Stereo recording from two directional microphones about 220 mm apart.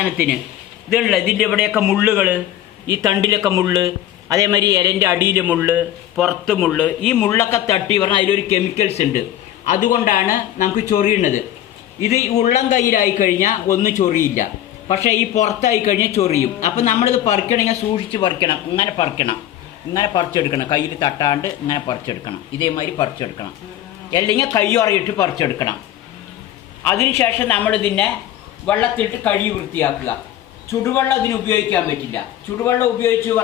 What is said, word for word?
ത്തിന് ഇതുണ്ടല്ലോ, ഇതിൻ്റെ ഇവിടെയൊക്കെ മുള്ളുകൾ, ഈ തണ്ടിലൊക്കെ മുള്ള്, അതേമാതിരി ഇലൻ്റെ അടിയിൽ മുള്ള്, പുറത്ത് മുള്ള്, ഈ മുള്ളൊക്കെ തട്ടി പറഞ്ഞാൽ അതിലൊരു കെമിക്കൽസ് ഉണ്ട്. അതുകൊണ്ടാണ് നമുക്ക് ചൊറിയുന്നത്. ഇത് ഉള്ളം കയ്യിലായി കഴിഞ്ഞാൽ ഒന്നും ചൊറിയില്ല, പക്ഷേ ഈ പുറത്തായി കഴിഞ്ഞാൽ ചൊറിയും. അപ്പം നമ്മളിത് പറിക്കണമെങ്കിൽ സൂക്ഷിച്ച് പറിക്കണം. ഇങ്ങനെ പറിക്കണം, ഇങ്ങനെ പറിച്ചെടുക്കണം, കയ്യിൽ തട്ടാണ്ട് ഇങ്ങനെ പറിച്ചെടുക്കണം, ഇതേമാതിരി പറിച്ചെടുക്കണം, അല്ലെങ്കിൽ കയ്യുറയിട്ട് പറിച്ചെടുക്കണം. അതിനുശേഷം നമ്മളിതിനെ വെള്ളത്തിലിട്ട് കഴുകി വൃത്തിയാക്കുക. ചുടുവെള്ളം ഇതിന് ഉപയോഗിക്കാൻ പറ്റില്ല. ചുടുവെള്ളം ഉപയോഗിച്ച്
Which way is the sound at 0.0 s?
5° right (ahead or behind).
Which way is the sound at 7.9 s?
20° left (ahead or behind).